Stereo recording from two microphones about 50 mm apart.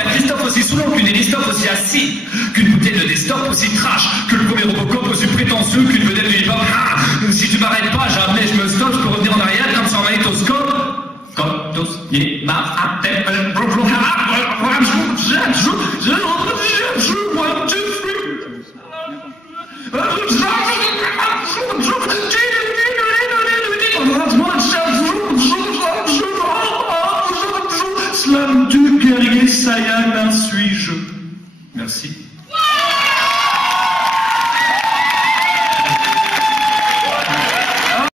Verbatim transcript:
Du stop aussi souvent qu'une Elistop aussi assis, qu'une bouteille de desktop aussi trash, que le premier Robocop aussi prétentieux, qu'une vedette du hip-hop. Ah, si tu m'arrêtes pas, jamais je me stoppe, je peux revenir en arrière comme ça en magnétoscope. Kotos, yé, ma, a, te, un, bro, bro, ah, je, je, je, je, je, one, two, three. Slam du guerrier Saiyan, suis-je. Merci.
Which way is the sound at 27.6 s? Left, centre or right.
Left.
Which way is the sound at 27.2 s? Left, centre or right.
Left.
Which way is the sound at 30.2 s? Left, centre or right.
Left.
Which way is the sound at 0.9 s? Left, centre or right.
Centre.